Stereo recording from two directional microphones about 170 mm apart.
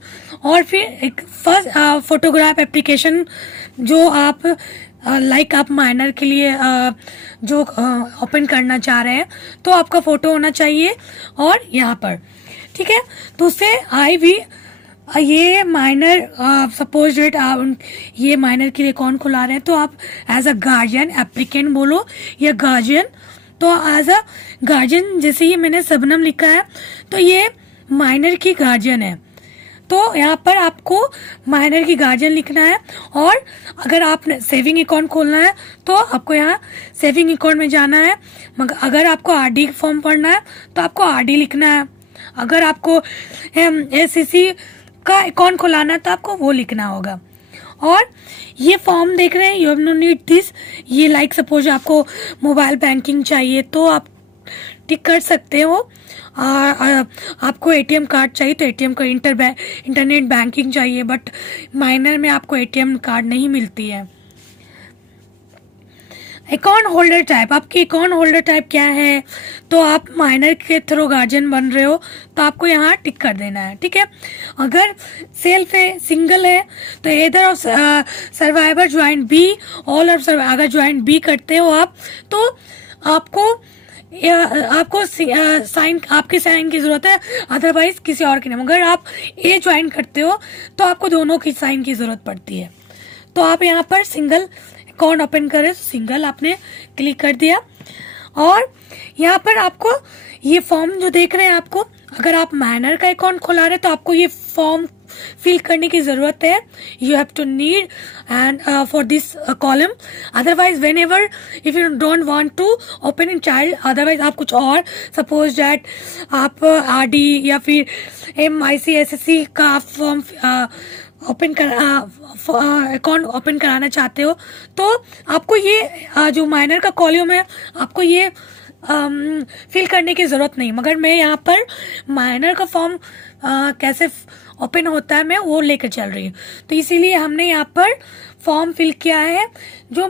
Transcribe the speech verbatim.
और फिर एक फर्स्ट फोटोग्राफ एप्लीकेशन जो आप लाइक आप माइनर के लिए आ, जो ओपन करना चाह रहे हैं तो आपका फ़ोटो होना चाहिए और यहाँ पर, ठीक है। तो उससे आई भी ये माइनर सपोज डेट आप ये माइनर के लिए कौन खुला रहे हैं तो आप एज अ गार्जियन एप्लीकेंट बोलो या गार्जियन, तो एज अ गार्जियन जैसे ही मैंने सबनम लिखा है तो ये माइनर की गार्जियन है, तो यहाँ पर आपको माइनर की गार्जियन लिखना है। और अगर आपने सेविंग अकाउंट खोलना है तो आपको यहाँ सेविंग अकाउंट में जाना है। मगर अगर आपको आरडी फॉर्म भरना है तो आपको आरडी लिखना है। अगर आपको एससीसी का अकाउंट खुलाना है तो आपको वो लिखना होगा। और ये फॉर्म देख रहे हैं, you have no need this, ये लाइक सपोज आपको मोबाइल बैंकिंग चाहिए तो आप टिक कर सकते हो। आ, आ, आपको एटीएम कार्ड चाहिए तो एटीएम का इंटर बै, इंटरनेट बैंकिंग चाहिए, बट माइनर में आपको एटीएम कार्ड नहीं मिलती है। अकाउंट होल्डर टाइप, आपकी अकाउंट होल्डर टाइप क्या है, तो आप माइनर के थ्रू गार्जियन बन रहे हो तो आपको यहाँ टिक कर देना है, ठीक है। अगर सेल्फ है, सिंगल है तो इधर of survivor joint be all of अगर ज्वाइंट बी करते हो आप तो आपको आपको साइन आपके साइन की जरूरत है, अदरवाइज किसी और की नहीं। अगर आप ए ज्वाइन करते हो तो आपको दोनों की साइन की जरूरत पड़ती है। तो आप यहाँ पर सिंगल अकाउंट ओपन करें तो सिंगल आपने क्लिक कर दिया। और यहाँ पर आपको ये फॉर्म जो देख रहे हैं, आपको अगर आप माइनर का अकाउंट खुला रहे तो आपको ये फॉर्म फिल करने की जरूरत है। You have to need and for this column, otherwise when ever if you don't want to open in child, otherwise आप कुछ और सपोज डैट आप आरडी uh, या फिर एम आई सी एस एस सी का फॉर्म ओपन कर account open कराना चाहते हो तो आपको ये uh, जो माइनर का कॉलम है आपको ये फिल um, करने की जरूरत नहीं। मगर मैं यहाँ पर माइनर का फॉर्म uh, कैसे ओपन होता है मैं वो लेकर चल रही हूँ, तो इसीलिए हमने यहाँ पर फॉर्म फिल किया है जो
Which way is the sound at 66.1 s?
15° left (ahead or behind).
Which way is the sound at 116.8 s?
10° left (ahead or behind).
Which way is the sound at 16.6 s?
35° left (ahead or behind).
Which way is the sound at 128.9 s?
15° left (ahead or behind).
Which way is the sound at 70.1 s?
20° left (ahead or behind).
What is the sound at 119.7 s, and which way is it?
A woman's voice, 25° left (ahead or behind).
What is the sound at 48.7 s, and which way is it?
A woman's voice, 35° left (ahead or behind).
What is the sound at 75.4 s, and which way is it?
Speech, 30° left (ahead or behind).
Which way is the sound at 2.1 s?
25° left (ahead or behind).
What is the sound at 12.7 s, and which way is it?
Speech, 15° left (ahead or behind).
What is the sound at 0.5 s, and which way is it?
Speech, 10° left (ahead or behind).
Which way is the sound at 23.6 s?
20° left (ahead or behind).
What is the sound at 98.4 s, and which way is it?
Speech, 10° left (ahead or behind).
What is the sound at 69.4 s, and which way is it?
Speech, 15° left (ahead or behind).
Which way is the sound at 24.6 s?
30° left (ahead or behind).